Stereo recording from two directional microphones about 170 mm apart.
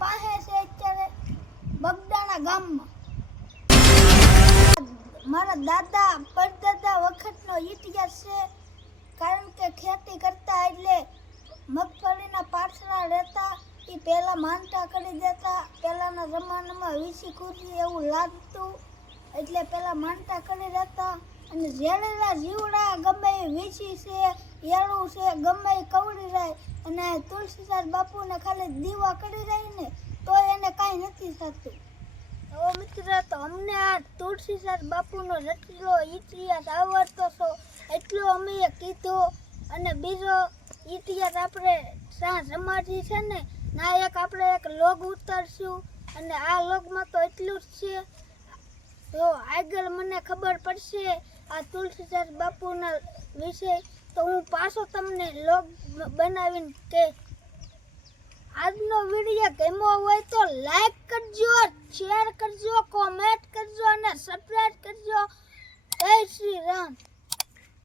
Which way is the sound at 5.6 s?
40° right (ahead or behind).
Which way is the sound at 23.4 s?
15° right (ahead or behind).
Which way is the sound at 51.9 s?
25° right (ahead or behind).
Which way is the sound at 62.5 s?
30° right (ahead or behind).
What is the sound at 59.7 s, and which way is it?
A child's voice, 5° right (ahead or behind).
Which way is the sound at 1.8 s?
15° right (ahead or behind).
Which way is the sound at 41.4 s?
25° right (ahead or behind).